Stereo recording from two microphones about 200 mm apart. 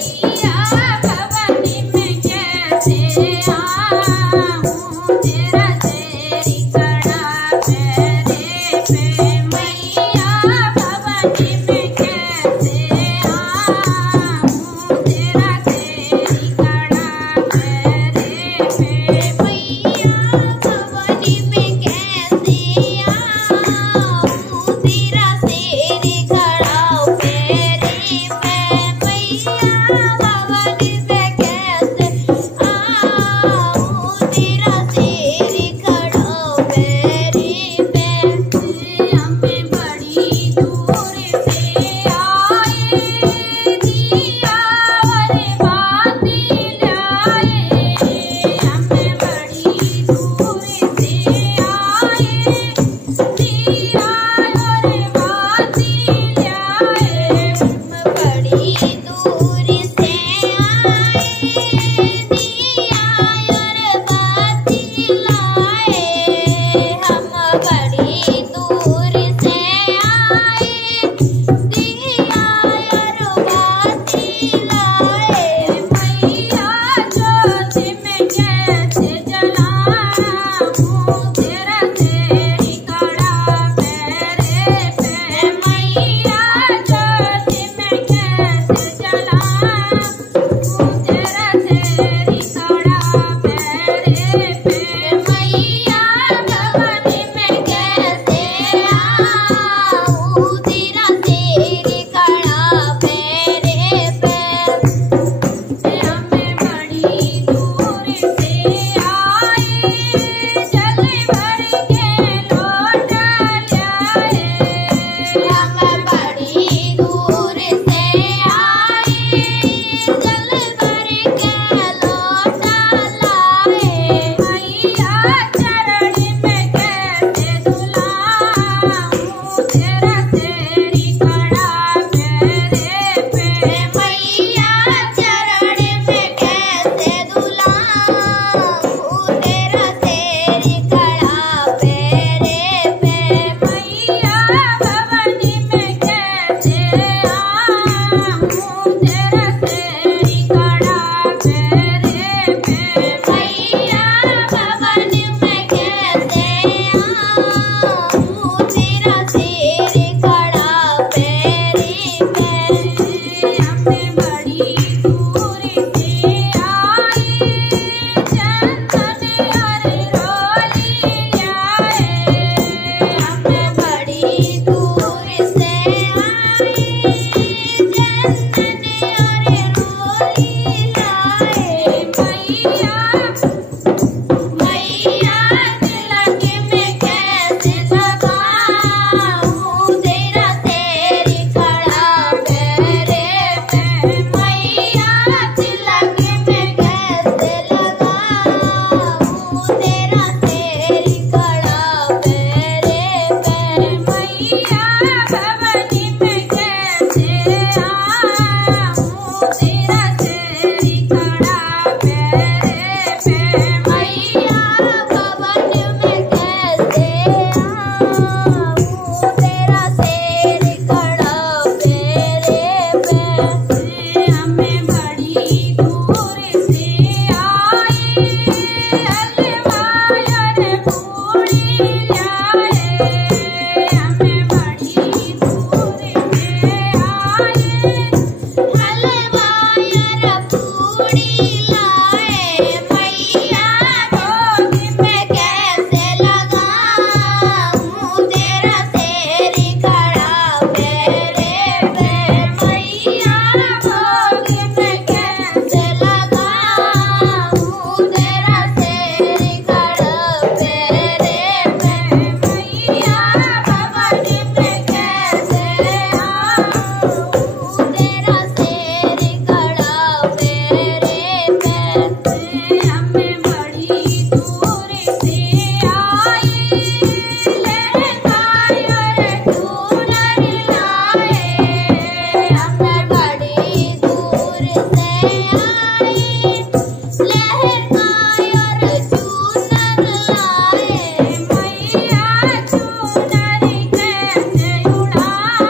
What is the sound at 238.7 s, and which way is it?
Music, 30° left (ahead or behind).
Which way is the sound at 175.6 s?
35° left (ahead or behind).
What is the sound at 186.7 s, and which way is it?
Music, 30° left (ahead or behind).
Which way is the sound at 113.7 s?
10° right (ahead or behind).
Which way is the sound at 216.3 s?
20° left (ahead or behind).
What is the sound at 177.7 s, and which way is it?
Music, 30° left (ahead or behind).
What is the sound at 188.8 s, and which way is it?
Music, 30° left (ahead or behind).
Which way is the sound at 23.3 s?
35° left (ahead or behind).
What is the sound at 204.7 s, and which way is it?
Music, 10° right (ahead or behind).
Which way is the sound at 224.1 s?
10° right (ahead or behind).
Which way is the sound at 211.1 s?
10° right (ahead or behind).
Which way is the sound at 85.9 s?
10° right (ahead or behind).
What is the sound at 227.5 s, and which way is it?
Music, 10° right (ahead or behind).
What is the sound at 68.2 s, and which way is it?
Music, 25° left (ahead or behind).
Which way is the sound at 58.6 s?
30° left (ahead or behind).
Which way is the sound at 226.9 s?
10° right (ahead or behind).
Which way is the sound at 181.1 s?
35° left (ahead or behind).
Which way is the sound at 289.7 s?
25° left (ahead or behind).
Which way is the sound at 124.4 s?
10° right (ahead or behind).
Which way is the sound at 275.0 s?
10° right (ahead or behind).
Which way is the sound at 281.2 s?
10° right (ahead or behind).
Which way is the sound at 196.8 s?
30° left (ahead or behind).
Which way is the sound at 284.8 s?
25° left (ahead or behind).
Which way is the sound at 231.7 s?
10° right (ahead or behind).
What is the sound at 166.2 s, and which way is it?
Music, 10° right (ahead or behind).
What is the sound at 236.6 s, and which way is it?
Music, 10° right (ahead or behind).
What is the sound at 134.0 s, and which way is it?
Music, 35° left (ahead or behind).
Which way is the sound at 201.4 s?
30° left (ahead or behind).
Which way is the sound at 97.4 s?
20° left (ahead or behind).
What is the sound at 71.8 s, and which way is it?
Music, 25° left (ahead or behind).